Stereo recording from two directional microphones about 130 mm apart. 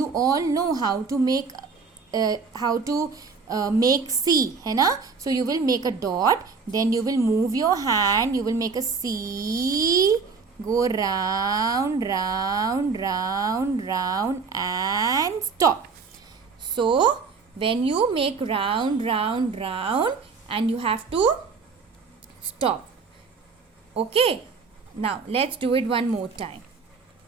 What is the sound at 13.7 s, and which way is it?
Speech, 30° right (ahead or behind).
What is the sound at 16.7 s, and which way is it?
A woman's voice, 40° right (ahead or behind).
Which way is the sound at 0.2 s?
25° right (ahead or behind).